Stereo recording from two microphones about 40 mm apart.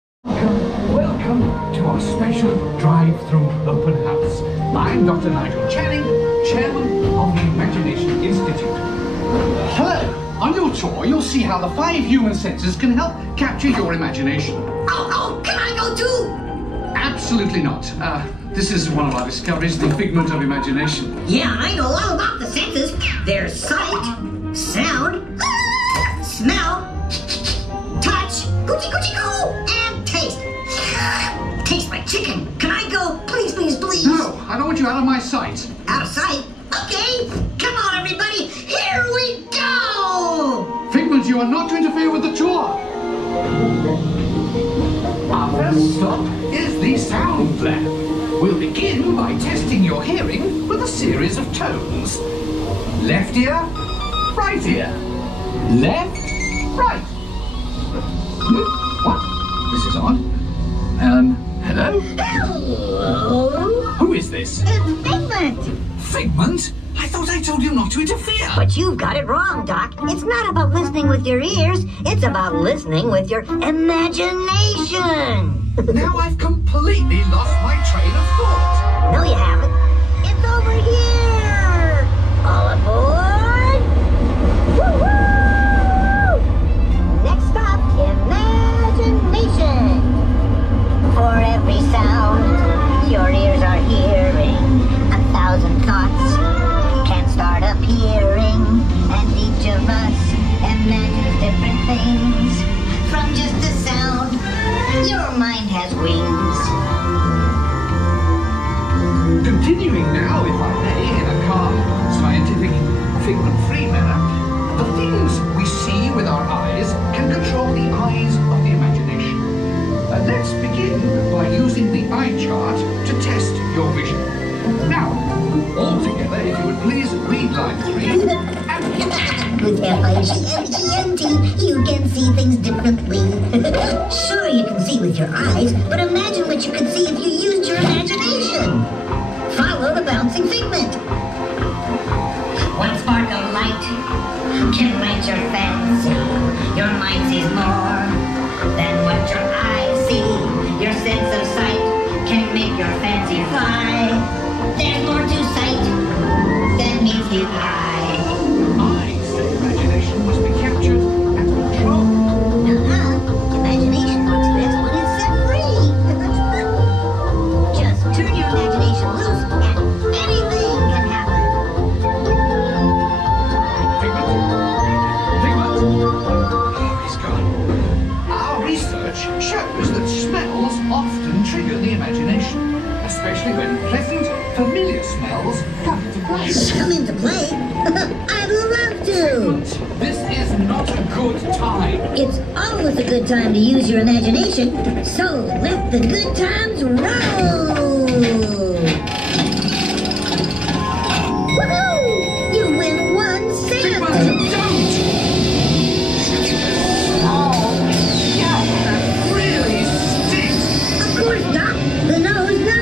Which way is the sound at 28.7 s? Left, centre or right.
Centre.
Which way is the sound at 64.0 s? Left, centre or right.
Right.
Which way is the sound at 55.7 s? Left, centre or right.
Centre.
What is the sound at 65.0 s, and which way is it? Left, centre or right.
A child's voice, centre.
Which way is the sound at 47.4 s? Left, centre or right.
Centre.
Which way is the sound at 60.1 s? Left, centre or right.
Centre.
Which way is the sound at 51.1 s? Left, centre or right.
Centre.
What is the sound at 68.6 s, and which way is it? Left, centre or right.
Speech, centre.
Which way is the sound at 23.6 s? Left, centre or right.
Centre.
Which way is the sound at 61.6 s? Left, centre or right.
Centre.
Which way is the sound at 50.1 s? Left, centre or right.
Centre.